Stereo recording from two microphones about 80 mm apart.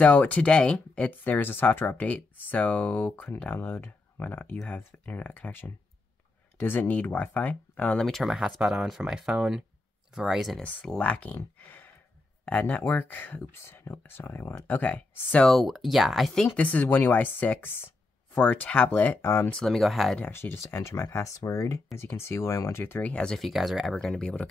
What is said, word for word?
So today, it's there's a software update, so couldn't download. Why not? You have internet connection. Does it need Wi-Fi? Uh, let me turn my hotspot on for my phone. Verizon is slacking. Add network. Oops. Nope, that's not what I want. Okay. So, yeah, I think this is One U I six for tablet. Um, so let me go ahead and actually just enter my password. As you can see, one one two three, as if you guys are ever going to be able to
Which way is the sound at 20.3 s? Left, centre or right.
Left.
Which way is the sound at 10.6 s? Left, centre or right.
Left.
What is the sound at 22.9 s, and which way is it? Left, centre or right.
Speech, centre.